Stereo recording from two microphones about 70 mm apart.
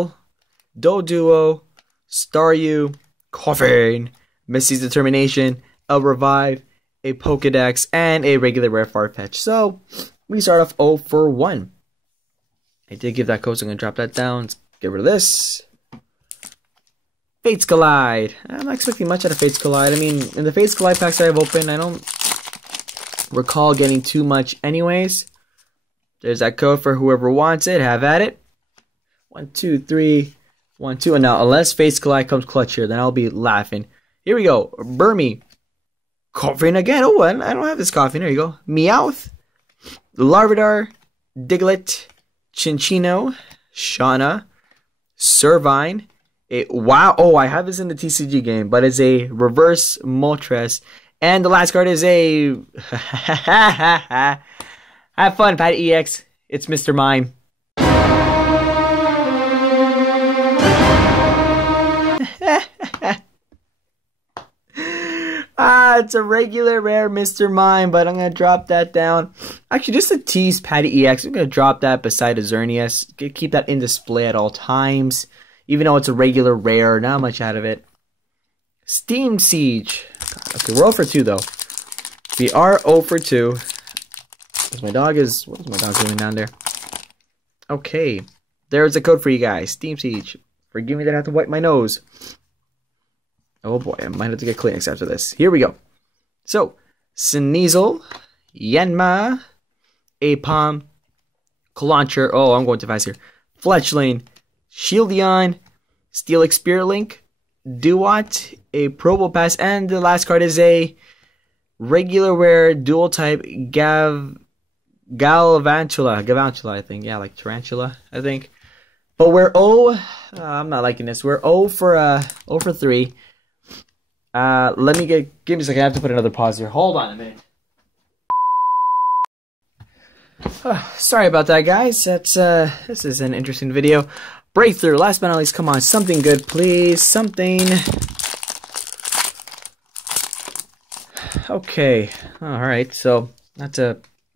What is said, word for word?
Doduo, Staryu, Koffing, Misty's Determination, El Revive, a Pokedex, and a regular rare Farfetch. So, we start off zero for one. I did give that code, so I'm going to drop that down. Let's get rid of this. Fates Collide. I'm not expecting much out of Fates Collide. I mean, in the Fates Collide packs that I've opened, I don't recall getting too much anyways. There's that code for whoever wants it. Have at it. One, two, three, one, two. And now, unless Fates Collide comes clutch here, then I'll be laughing. Here we go. Burmy. Koffing again. Oh, I don't have this Koffing. There you go. Meowth. Larvitar. Diglett. Chinchino. Shauna. Servine. A, wow. Oh, I have this in the T C G game, but it's a reverse Moltres. And the last card is a... Have fun, Pat E X. It's Mister Mime. Ah, it's a regular rare Mister Mime, but I'm going to drop that down. Actually, just to tease Patty E X, I'm going to drop that beside a Xerneas. Keep that in display at all times. Even though it's a regular rare, not much out of it. Steam Siege. Okay, we're zero for two, though. We are zero for two. Because my dog is... What is my dog doing down there? Okay. There's a code for you guys. Steam Siege. Forgive me that I have to wipe my nose. Oh boy, I might have to get Kleenex after this. Here we go. So, Sneasel, Yanma, Apom, Clauncher. Oh, I'm going too fast here. Fletchling, Shieldon, Steelix Spirit Link, Duat, a Probopass, and the last card is a regular rare dual type Gav Galvantula. Galvantula, I think. Yeah, like Tarantula, I think. But we're zero. Uh, I'm not liking this. We're zero for uh zero for three. Uh, let me get, give me a second, I have to put another pause here. Hold on a minute. Uh, sorry about that, guys. That's, uh, this is an interesting video. Breakthrough, last but not least, come on, something good, please. Something. Okay, alright, so, not to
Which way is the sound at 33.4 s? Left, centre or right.
Centre.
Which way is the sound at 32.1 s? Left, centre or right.
Right.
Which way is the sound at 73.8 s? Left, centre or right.
Right.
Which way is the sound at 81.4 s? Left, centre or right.
Left.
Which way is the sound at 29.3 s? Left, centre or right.
Right.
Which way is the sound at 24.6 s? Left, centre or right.
Right.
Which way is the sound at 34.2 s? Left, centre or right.
Centre.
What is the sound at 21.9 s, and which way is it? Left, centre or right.
Crumpling, centre.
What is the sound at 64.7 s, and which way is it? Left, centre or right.
Gasp, right.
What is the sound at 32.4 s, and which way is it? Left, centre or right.
Speech, right.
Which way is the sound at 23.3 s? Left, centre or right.
Right.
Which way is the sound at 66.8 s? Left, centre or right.
Right.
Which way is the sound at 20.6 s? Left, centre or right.
Right.